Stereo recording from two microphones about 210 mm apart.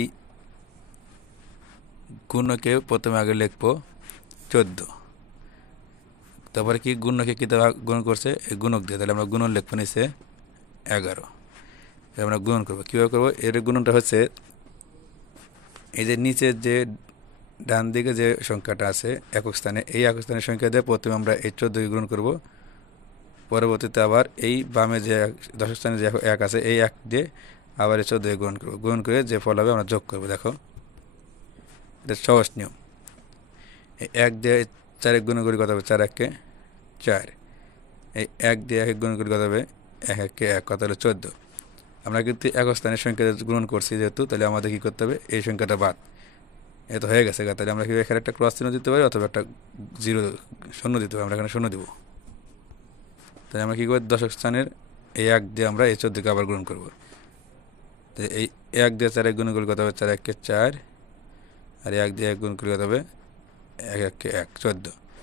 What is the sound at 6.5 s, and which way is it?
A man's voice, 50° left (ahead or behind).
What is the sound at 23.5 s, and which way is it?
Speech, 55° left (ahead or behind).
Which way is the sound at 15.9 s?
55° left (ahead or behind).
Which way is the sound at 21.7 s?
55° left (ahead or behind).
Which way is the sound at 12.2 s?
55° left (ahead or behind).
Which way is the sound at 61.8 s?
55° left (ahead or behind).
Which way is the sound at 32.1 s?
55° left (ahead or behind).